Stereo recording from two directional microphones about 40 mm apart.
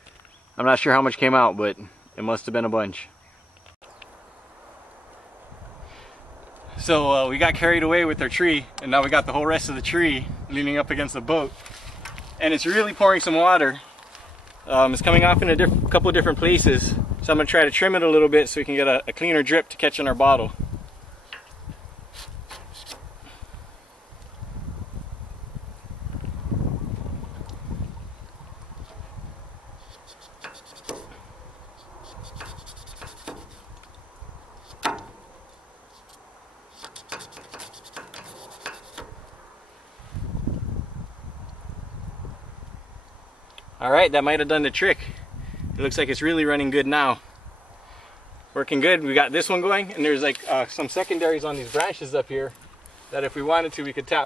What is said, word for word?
I'm not sure how much came out, but it must have been a bunch. So uh, we got carried away with our tree, and now we got the whole rest of the tree leaning up against the boat. And it's really pouring some water. Um, it's coming off in a diff couple of different places. So I'm going to try to trim it a little bit so we can get a, a cleaner drip to catch in our bottle. Alright, that might have done the trick. It looks like it's really running good now. Working good. We got this one going, and there's like uh, some secondaries on these branches up here that if we wanted to, we could tap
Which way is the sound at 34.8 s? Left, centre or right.
Centre.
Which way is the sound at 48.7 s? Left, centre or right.
Left.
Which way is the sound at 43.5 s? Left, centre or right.
Centre.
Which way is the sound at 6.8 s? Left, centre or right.
Centre.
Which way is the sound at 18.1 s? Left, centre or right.
Left.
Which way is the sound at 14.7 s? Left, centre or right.
Left.